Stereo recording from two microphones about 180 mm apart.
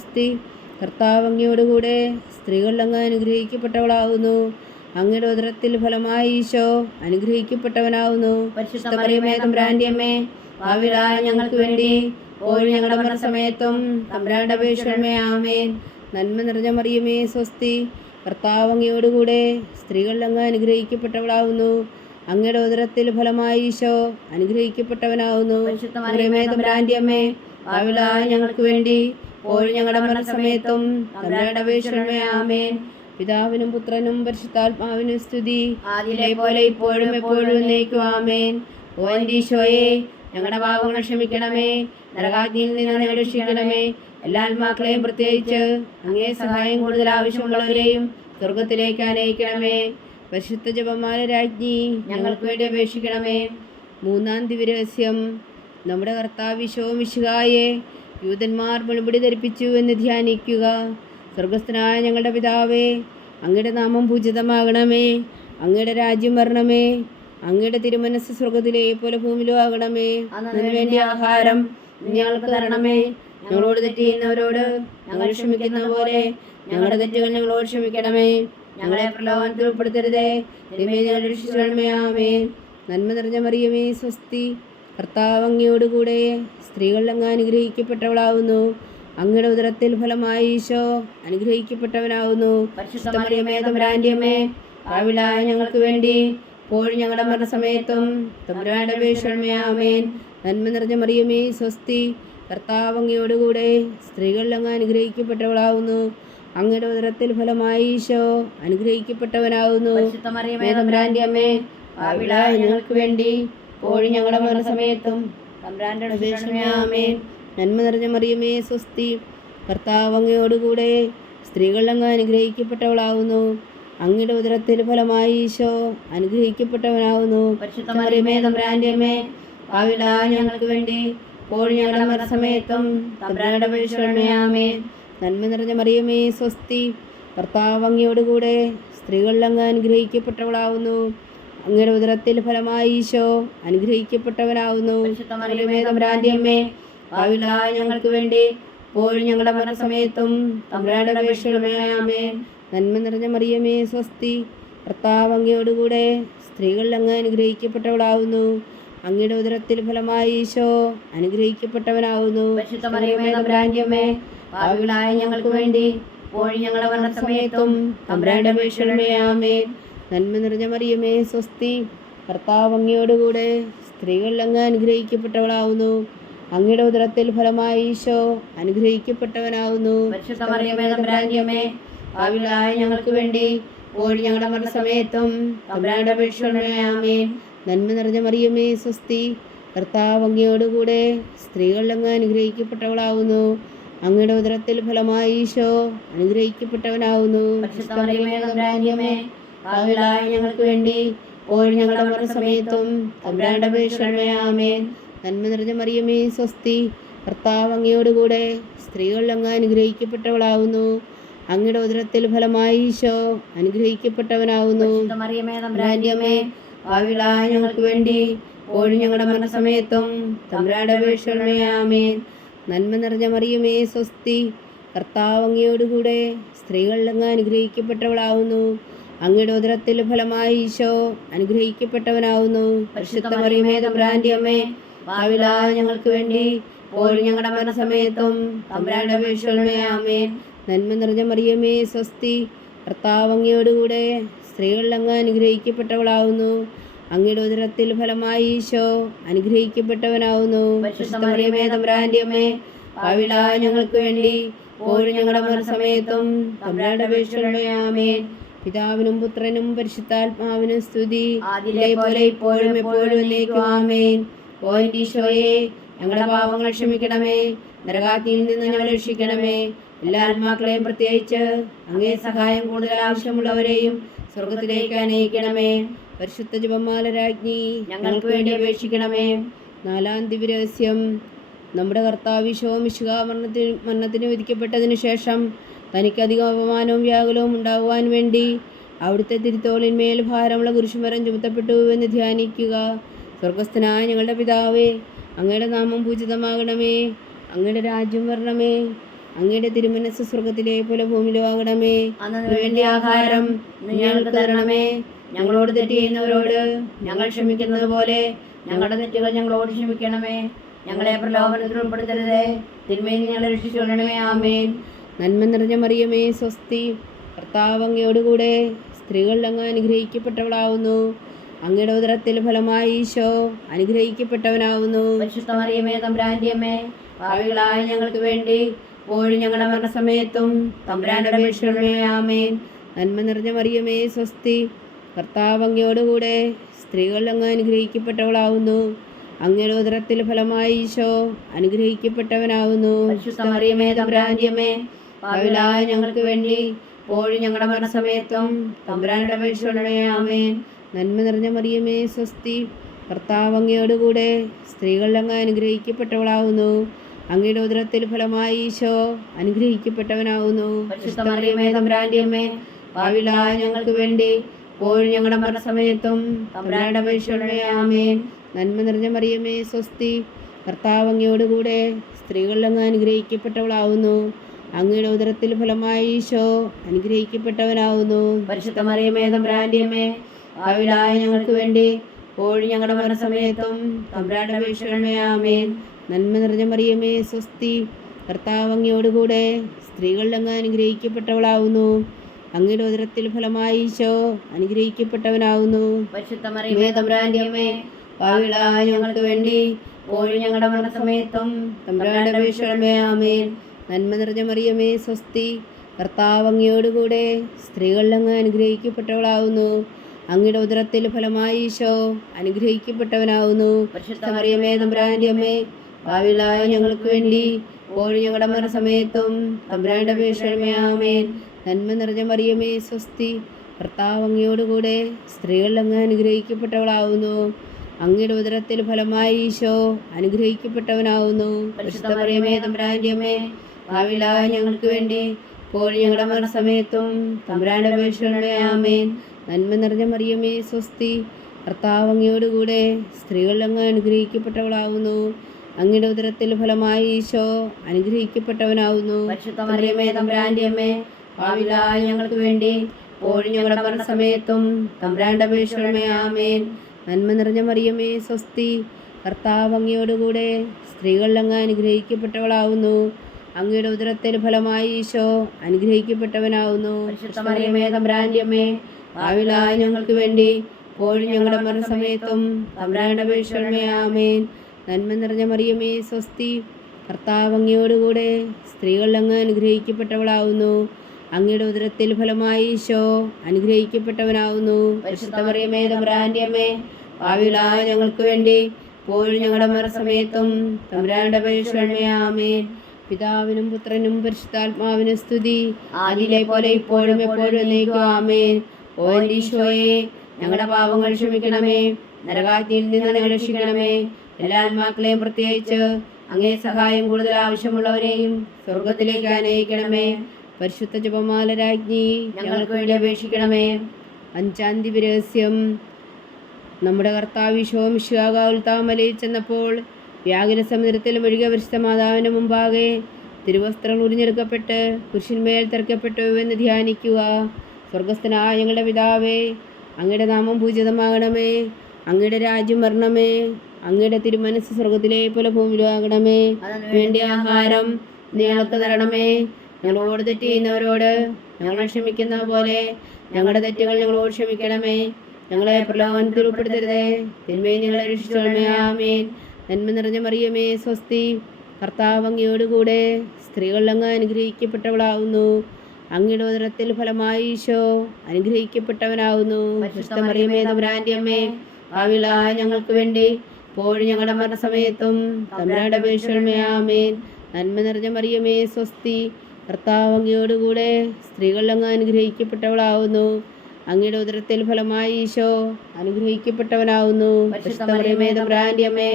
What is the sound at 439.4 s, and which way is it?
Speech, 60° left (ahead or behind).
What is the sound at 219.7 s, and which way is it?
Speech, 60° left (ahead or behind).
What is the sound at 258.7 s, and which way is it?
Speech, 55° left (ahead or behind).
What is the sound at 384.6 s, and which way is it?
Speech, 55° left (ahead or behind).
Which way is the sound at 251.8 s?
60° left (ahead or behind).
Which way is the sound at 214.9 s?
10° left (ahead or behind).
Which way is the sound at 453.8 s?
55° left (ahead or behind).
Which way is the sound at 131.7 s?
10° left (ahead or behind).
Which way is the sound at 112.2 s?
10° left (ahead or behind).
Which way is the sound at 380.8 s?
10° left (ahead or behind).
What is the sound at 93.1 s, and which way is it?
A woman's voice, 10° left (ahead or behind).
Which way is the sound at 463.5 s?
55° left (ahead or behind).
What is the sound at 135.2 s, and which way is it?
Speech, 60° left (ahead or behind).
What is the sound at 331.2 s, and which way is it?
Speech, 60° left (ahead or behind).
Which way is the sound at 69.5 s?
60° left (ahead or behind).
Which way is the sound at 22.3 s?
55° left (ahead or behind).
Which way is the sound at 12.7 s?
55° left (ahead or behind).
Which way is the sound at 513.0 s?
55° left (ahead or behind).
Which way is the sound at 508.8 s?
60° left (ahead or behind).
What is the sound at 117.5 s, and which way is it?
Speech, 60° left (ahead or behind).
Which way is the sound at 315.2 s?
65° left (ahead or behind).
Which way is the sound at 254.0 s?
60° left (ahead or behind).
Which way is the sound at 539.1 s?
60° left (ahead or behind).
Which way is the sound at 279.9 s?
55° left (ahead or behind).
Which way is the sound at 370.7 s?
55° left (ahead or behind).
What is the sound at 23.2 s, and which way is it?
Mantra, 55° left (ahead or behind).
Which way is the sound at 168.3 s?
60° left (ahead or behind).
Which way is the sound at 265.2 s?
55° left (ahead or behind).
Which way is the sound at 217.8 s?
60° left (ahead or behind).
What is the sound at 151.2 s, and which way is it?
Speech, 60° left (ahead or behind).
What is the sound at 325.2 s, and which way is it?
A woman's voice, 10° left (ahead or behind).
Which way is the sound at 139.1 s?
60° left (ahead or behind).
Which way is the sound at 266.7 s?
60° left (ahead or behind).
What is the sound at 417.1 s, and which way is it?
Speech, 55° left (ahead or behind).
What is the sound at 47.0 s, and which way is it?
Speech, 10° left (ahead or behind).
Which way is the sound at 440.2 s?
55° left (ahead or behind).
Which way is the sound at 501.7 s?
55° left (ahead or behind).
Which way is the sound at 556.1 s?
55° left (ahead or behind).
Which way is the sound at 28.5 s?
55° left (ahead or behind).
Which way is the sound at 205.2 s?
60° left (ahead or behind).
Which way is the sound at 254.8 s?
60° left (ahead or behind).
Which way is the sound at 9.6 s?
55° left (ahead or behind).